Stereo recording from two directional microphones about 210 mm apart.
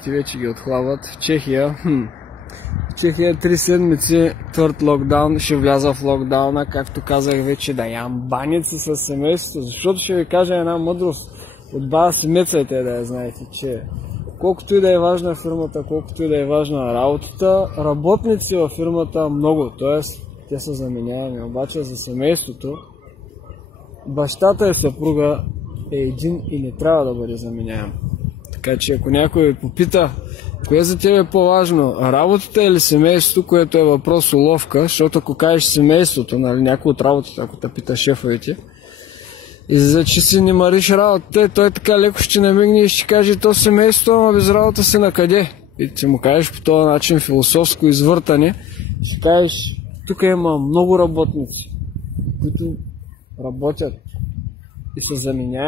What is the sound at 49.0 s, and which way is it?
Speech, 20° right (ahead or behind).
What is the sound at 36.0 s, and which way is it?
Speech, 20° left (ahead or behind).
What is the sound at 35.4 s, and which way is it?
Speech, 25° left (ahead or behind).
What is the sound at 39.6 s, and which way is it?
Speech, 30° left (ahead or behind).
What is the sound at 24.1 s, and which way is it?
Speech, 15° right (ahead or behind).